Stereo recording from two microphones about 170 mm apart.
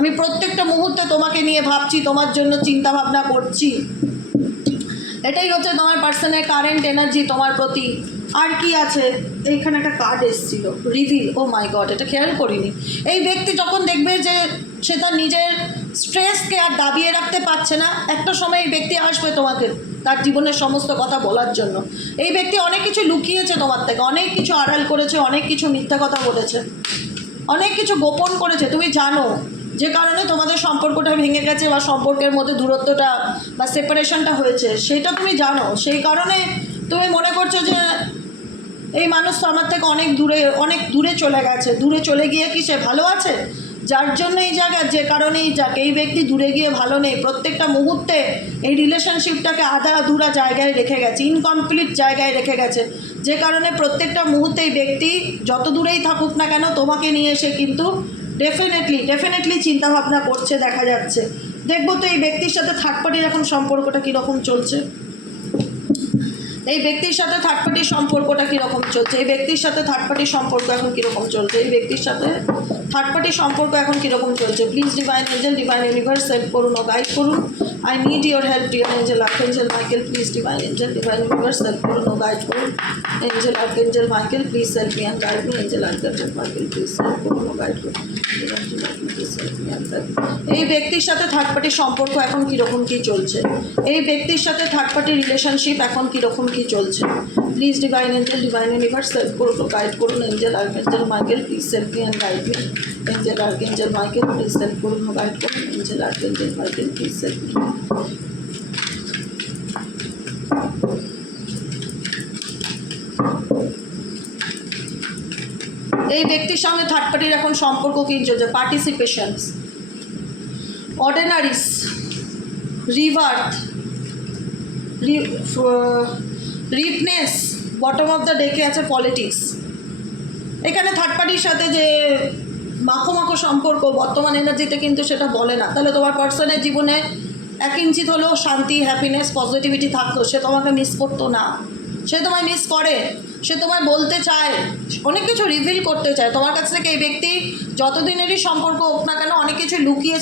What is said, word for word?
আমি প্রত্যেকটা মুহূর্তে তোমাকে নিয়ে ভাবছি, তোমার জন্য চিন্তা ভাবনা করছি। এটাই হচ্ছে তোমার পার্সনের কারেন্ট এনার্জি তোমার প্রতি। আর কি আছে, এইখানে একটা কার্ড এসেছিল রিভিল। ও মাই গড, এটা খেয়াল করিনি। এই ব্যক্তি যখন দেখবে যে সে তার নিজের স্ট্রেসকে আর দাবিয়ে রাখতে পারছে না, একটা সময় এই ব্যক্তি আসবে তোমাকে তার জীবনের সমস্ত কথা বলার জন্য। এই ব্যক্তি অনেক কিছু লুকিয়েছে তোমার থেকে, অনেক কিছু আড়াল করেছে, অনেক কিছু মিথ্যা কথা বলেছে, অনেক কিছু গোপন করেছে। তুমি জানো যে কারণে তোমাদের সম্পর্কটা ভেঙে গেছে বা সম্পর্কের মধ্যে দূরত্বটা বা সেপারেশনটা হয়েছে, সেটা তুমি জানো। সেই কারণে তুমি মনে করছো যে এই মানুষ তো আমার থেকে অনেক দূরে অনেক দূরে চলে গেছে। দূরে চলে গিয়ে কি সে ভালো আছে? যার জন্য এই জায়গা, যে কারণেই যাক, এই ব্যক্তি দূরে গিয়ে ভালো নেই। প্রত্যেকটা মুহূর্তে এই রিলেশনশিপটাকে আধা আধুরা জায়গায় রেখে গেছে, ইনকমপ্লিট জায়গায় রেখে গেছে। যে কারণে প্রত্যেকটা মুহূর্তে এই ব্যক্তি যত দূরেই থাকুক না কেন, তোমাকে নিয়ে এসে কিন্তু ডেফিনেটলি ডেফিনেটলি চিন্তাভাবনা করছে দেখা যাচ্ছে। দেখবো তো এই ব্যক্তির সাথে থার্ড পার্টির এখন সম্পর্কটা কীরকম চলছে। এই ব্যক্তির সাথে থার্ড পার্টির সম্পর্কটা কীরকম চলছে এই ব্যক্তির সাথে থার্ড পার্টির সম্পর্ক এখন কীরকম চলছে এই ব্যক্তির সাথে থার্ড পার্টির সম্পর্ক এখন কীরকম চলছে please divine Angel, divine universe help করুন ও গাইড করুন। I need your help dear angel আর্কএঞ্জেল Michael, please divine Angel, divine universe help করুন ও গাইড করুন। Angel আর্কএঞ্জেল Michael, please help me and guide me. Angel আর্কএঞ্জেল Michael, please help করুন ও guide করুন। এই ব্যক্তির সাথে third পার্টির সম্পর্ক এখন কীরকম কী চলছে এই ব্যক্তির সাথে থার্ড পার্টির রিলেশনশিপ এখন কীরকম কী চলছে please divine Angel, divine universe help করুন ও গাইড করুন। Angel আর্কএঞ্জেল Michael, please help me and guide me. Angel আর্কএঞ্জেল Michael, please help করুন ও গাইড করুন। Angel আর্কএঞ্জেল Michael, please help me. এই ব্যক্তির সঙ্গে থার্ড পার্টির এখন সম্পর্ক কী চলছে পার্টিসিপেশনস, অর্ডিনারিস, রিভার্থ, রিপনেস, বটম অফ দ্য ডেকে আছে পলিটিক্স। এখানে থার্ড পার্টির সাথে যে মাখো মাখো সম্পর্ক বর্তমান এনার্জিতে কিন্তু সেটা বলে না। তাহলে তোমার পার্সনের জীবনে এক ইঞ্চিত হলেও শান্তি, হ্যাপিনেস, পজিটিভিটি থাকতো, সে তোমাকে মিস করতো না। সে তোমায় মিস করে, সে তোমায় বলতে চায়, অনেক কিছু রিভিল করতে চায় তোমার কাছ থেকে। এই ব্যক্তি যতদিনেরই সম্পর্ক হোক না কেন অনেক কিছু লুকিয়ে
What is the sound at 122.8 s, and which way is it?
A woman's voice, 45° left (ahead or behind).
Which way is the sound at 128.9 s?
45° left (ahead or behind).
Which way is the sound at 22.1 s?
45° left (ahead or behind).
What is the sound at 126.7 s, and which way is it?
A woman's voice, 50° left (ahead or behind).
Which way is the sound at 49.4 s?
45° left (ahead or behind).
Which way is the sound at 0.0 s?
45° left (ahead or behind).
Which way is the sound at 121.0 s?
50° left (ahead or behind).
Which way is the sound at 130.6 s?
50° left (ahead or behind).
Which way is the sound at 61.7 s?
45° left (ahead or behind).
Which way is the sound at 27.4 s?
40° left (ahead or behind).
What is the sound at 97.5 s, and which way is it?
A woman's voice, 45° left (ahead or behind).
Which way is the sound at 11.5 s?
45° left (ahead or behind).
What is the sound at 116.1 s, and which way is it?
A woman's voice, 45° left (ahead or behind).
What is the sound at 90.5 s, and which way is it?
A woman's voice, 45° left (ahead or behind).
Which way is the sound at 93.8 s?
45° left (ahead or behind).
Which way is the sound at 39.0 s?
40° left (ahead or behind).